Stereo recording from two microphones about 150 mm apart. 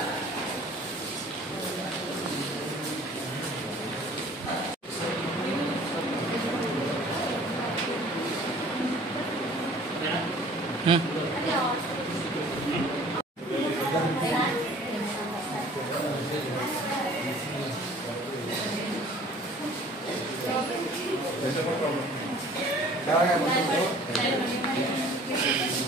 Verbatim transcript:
Hmm.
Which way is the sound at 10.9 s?
35° right (ahead or behind).